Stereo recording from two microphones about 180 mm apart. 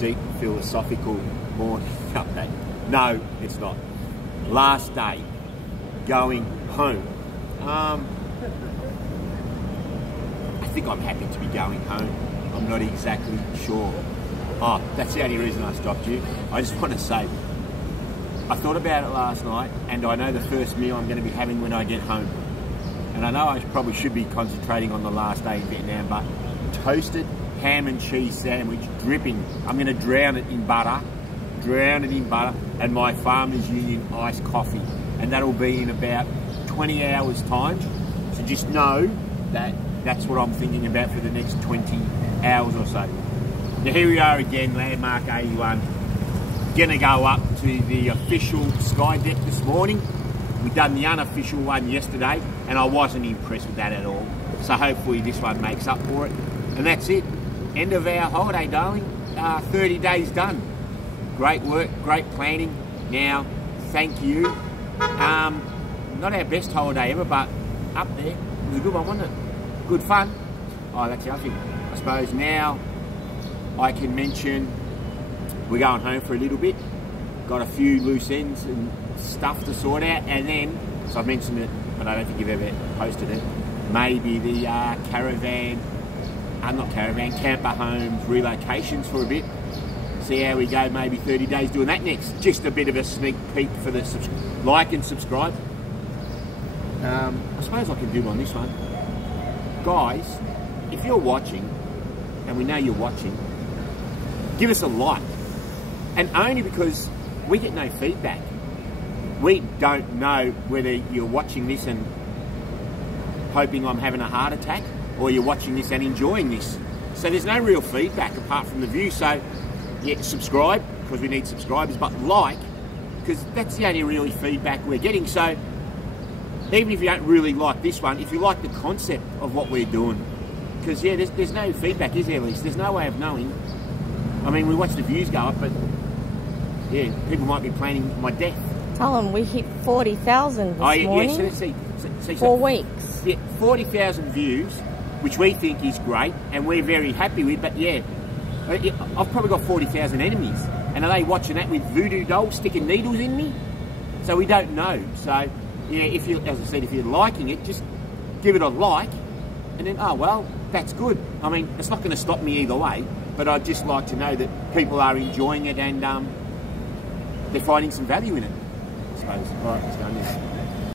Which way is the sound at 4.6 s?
10° right (ahead or behind).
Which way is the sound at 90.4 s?
5° right (ahead or behind).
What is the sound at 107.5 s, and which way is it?
Speech, 10° right (ahead or behind).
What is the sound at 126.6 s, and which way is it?
Speech, 5° right (ahead or behind).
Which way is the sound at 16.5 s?
5° right (ahead or behind).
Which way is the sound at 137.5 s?
10° right (ahead or behind).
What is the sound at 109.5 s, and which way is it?
Speech, 10° right (ahead or behind).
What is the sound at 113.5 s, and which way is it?
Speech, 10° right (ahead or behind).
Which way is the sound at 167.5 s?
15° right (ahead or behind).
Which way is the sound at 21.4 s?
10° right (ahead or behind).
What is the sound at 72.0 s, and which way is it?
Speech, 10° right (ahead or behind).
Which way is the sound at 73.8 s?
5° right (ahead or behind).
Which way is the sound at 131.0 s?
5° right (ahead or behind).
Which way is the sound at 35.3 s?
10° right (ahead or behind).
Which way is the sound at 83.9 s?
5° right (ahead or behind).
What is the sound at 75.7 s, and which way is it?
Speech, 5° right (ahead or behind).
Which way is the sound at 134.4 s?
10° right (ahead or behind).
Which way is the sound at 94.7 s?
10° right (ahead or behind).